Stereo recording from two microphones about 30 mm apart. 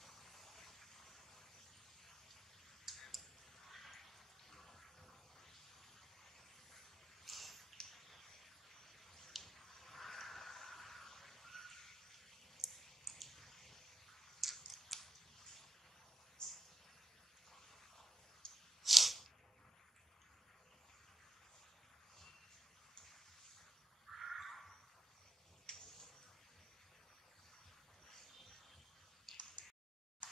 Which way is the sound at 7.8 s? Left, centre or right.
Left.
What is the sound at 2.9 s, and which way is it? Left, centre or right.
Clicking, centre.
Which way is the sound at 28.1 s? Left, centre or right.
Centre.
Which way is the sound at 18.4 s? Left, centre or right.
Left.